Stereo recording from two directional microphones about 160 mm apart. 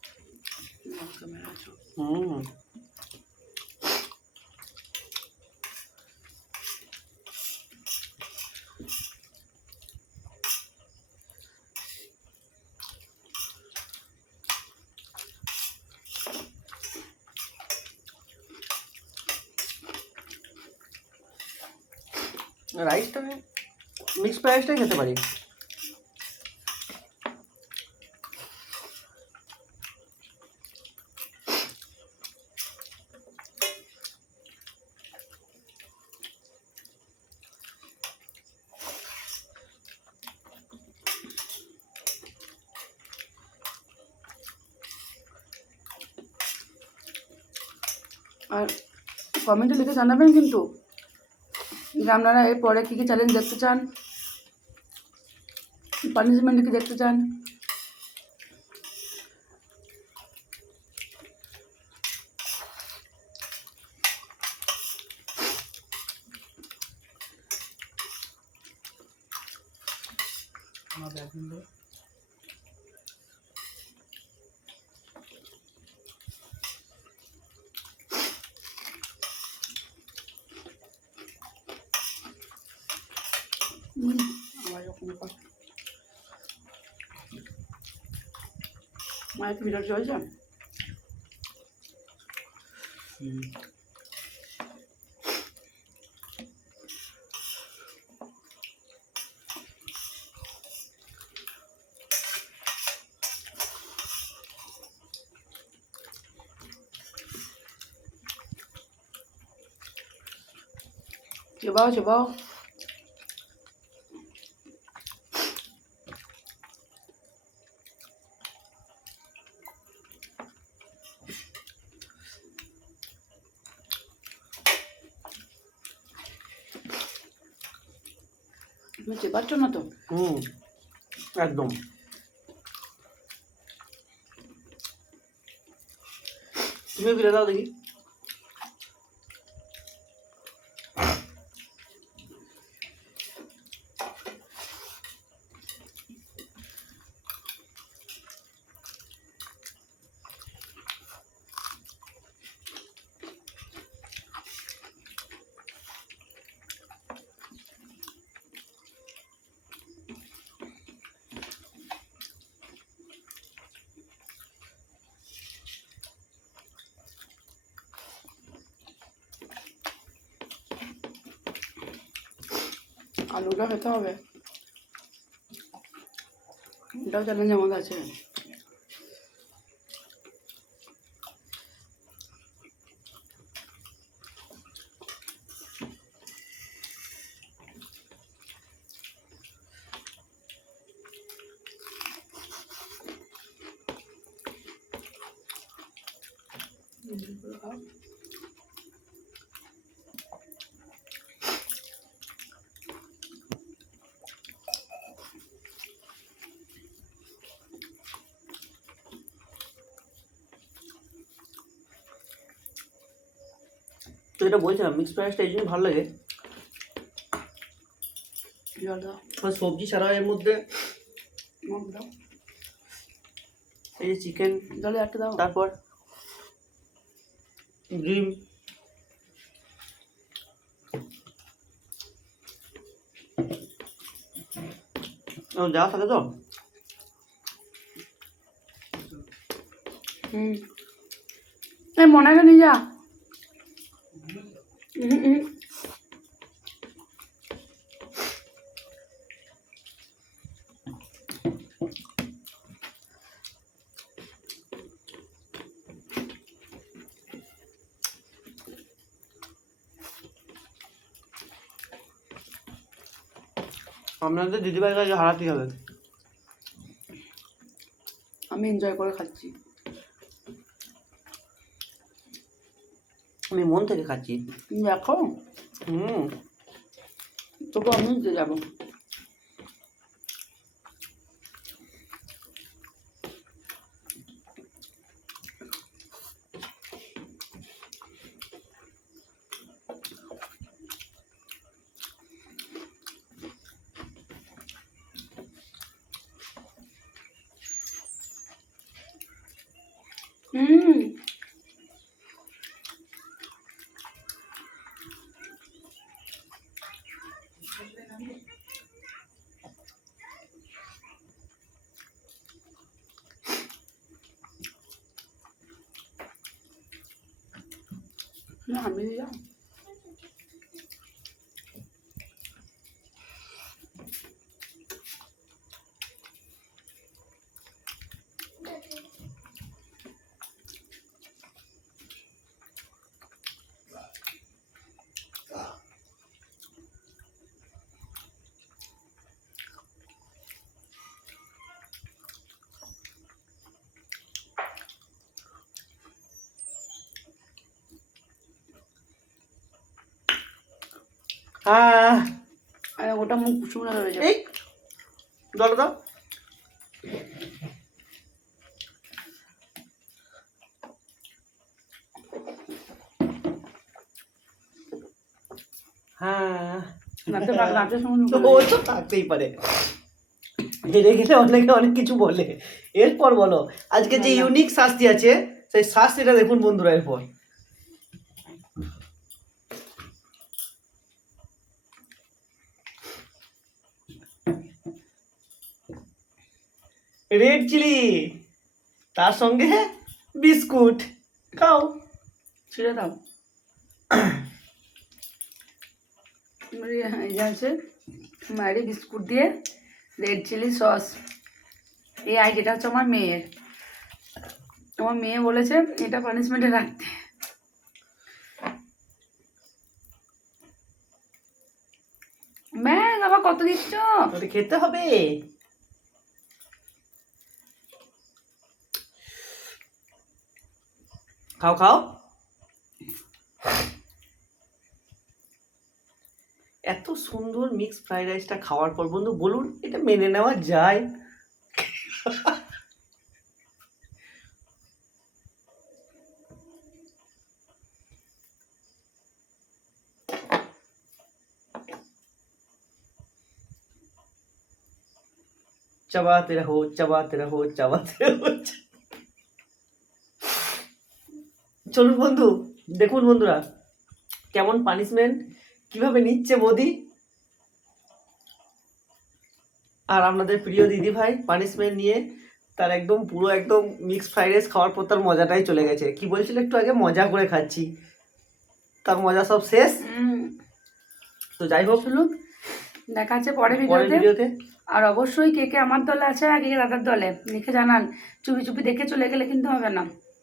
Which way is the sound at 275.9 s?
15° right (ahead or behind).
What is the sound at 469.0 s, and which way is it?
Speech, 15° right (ahead or behind).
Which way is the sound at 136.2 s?
15° right (ahead or behind).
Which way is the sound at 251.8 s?
15° right (ahead or behind).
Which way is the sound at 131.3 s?
15° right (ahead or behind).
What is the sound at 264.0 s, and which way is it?
Speech, 15° right (ahead or behind).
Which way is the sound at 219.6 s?
45° right (ahead or behind).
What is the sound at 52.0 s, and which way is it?
A woman's voice, 25° left (ahead or behind).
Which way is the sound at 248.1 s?
20° right (ahead or behind).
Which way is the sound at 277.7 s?
30° left (ahead or behind).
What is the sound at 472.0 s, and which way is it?
Speech, 15° left (ahead or behind).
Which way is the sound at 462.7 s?
10° right (ahead or behind).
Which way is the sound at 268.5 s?
20° left (ahead or behind).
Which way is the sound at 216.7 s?
10° right (ahead or behind).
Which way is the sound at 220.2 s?
20° right (ahead or behind).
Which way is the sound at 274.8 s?
25° left (ahead or behind).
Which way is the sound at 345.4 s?
15° right (ahead or behind).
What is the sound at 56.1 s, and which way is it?
A woman's voice, 15° left (ahead or behind).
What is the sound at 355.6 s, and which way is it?
Speech, 15° right (ahead or behind).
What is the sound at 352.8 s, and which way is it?
Speech, 10° left (ahead or behind).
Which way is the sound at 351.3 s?
10° right (ahead or behind).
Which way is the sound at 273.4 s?
20° right (ahead or behind).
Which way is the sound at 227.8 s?
40° right (ahead or behind).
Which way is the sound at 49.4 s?
20° left (ahead or behind).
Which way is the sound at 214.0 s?
15° right (ahead or behind).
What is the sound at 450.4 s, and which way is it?
Hiss, 15° right (ahead or behind).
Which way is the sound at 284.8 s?
20° right (ahead or behind).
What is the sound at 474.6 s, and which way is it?
Speech, 15° left (ahead or behind).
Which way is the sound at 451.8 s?
20° right (ahead or behind).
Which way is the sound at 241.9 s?
20° left (ahead or behind).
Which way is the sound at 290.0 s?
20° right (ahead or behind).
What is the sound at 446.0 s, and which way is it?
Speech, 15° right (ahead or behind).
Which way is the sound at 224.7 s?
20° left (ahead or behind).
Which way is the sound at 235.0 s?
15° right (ahead or behind).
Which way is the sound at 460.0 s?
20° right (ahead or behind).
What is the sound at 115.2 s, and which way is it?
Bathtub, 20° right (ahead or behind).